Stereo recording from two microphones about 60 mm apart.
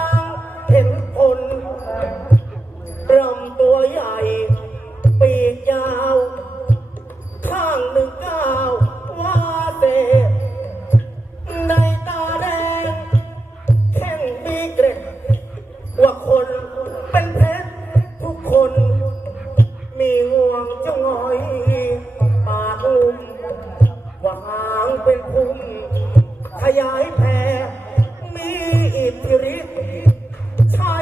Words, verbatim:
เห็นคนรำตัวใหญ่ปีกยาวข้างหนึ่งก้าวว่าเตะในตาแดงแข้งมีเกร็ดว่าคนเป็นเพชรทุกคนมีงวงจะงอยปากอุ้มว่าหางเป็นพุ่มขยายแผ่มีอิทธิฤทธิ์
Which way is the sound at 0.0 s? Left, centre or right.
Left.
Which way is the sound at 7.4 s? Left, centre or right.
Left.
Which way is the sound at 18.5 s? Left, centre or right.
Left.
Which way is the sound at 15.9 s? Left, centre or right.
Left.